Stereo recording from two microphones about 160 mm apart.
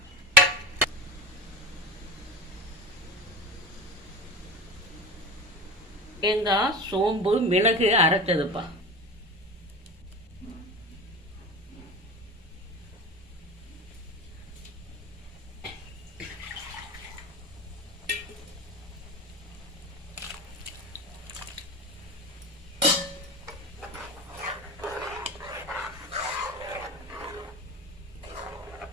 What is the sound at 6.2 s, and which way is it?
Speech, 25° right (ahead or behind).